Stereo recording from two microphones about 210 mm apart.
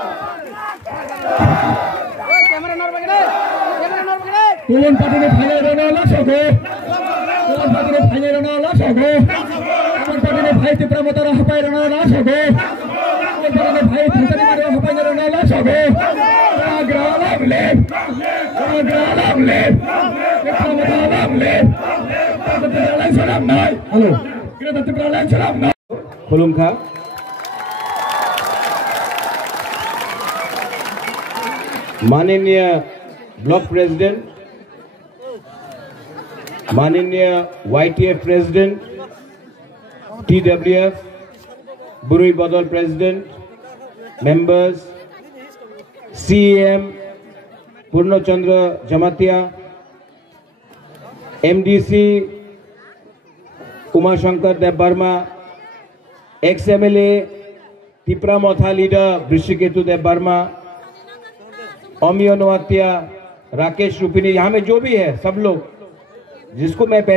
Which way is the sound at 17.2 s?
55° right (ahead or behind).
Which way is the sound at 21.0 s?
55° right (ahead or behind).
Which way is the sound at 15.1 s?
55° right (ahead or behind).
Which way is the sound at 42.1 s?
35° right (ahead or behind).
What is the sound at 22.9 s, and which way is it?
A man's voice, 50° right (ahead or behind).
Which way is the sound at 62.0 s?
35° right (ahead or behind).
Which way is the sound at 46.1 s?
35° right (ahead or behind).